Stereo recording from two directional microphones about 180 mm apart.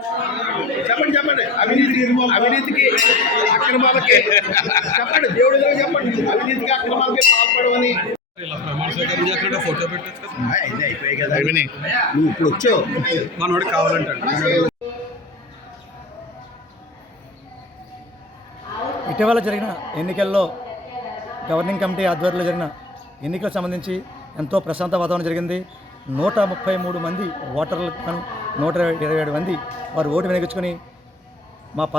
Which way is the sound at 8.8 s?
35° right (ahead or behind).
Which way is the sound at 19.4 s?
5° right (ahead or behind).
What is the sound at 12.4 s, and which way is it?
A man's voice, 45° left (ahead or behind).